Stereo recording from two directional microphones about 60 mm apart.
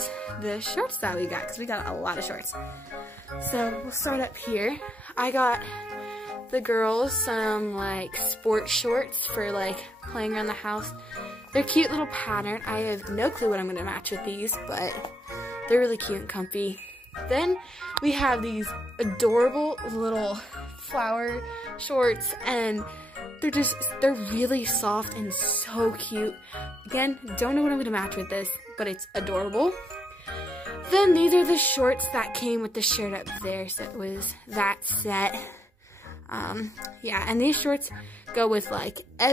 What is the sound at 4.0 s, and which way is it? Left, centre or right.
A woman's voice, left.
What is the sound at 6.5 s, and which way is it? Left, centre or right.
Speech, left.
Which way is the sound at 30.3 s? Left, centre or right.
Centre.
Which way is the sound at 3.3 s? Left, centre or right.
Left.